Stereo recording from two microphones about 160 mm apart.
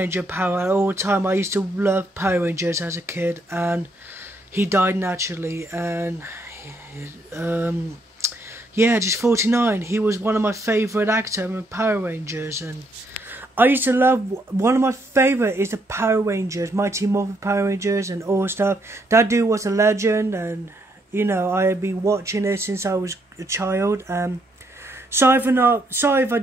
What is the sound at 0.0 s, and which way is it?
Speech, 15° right (ahead or behind).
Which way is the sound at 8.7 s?
15° right (ahead or behind).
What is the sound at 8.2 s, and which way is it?
Clicking, 15° right (ahead or behind).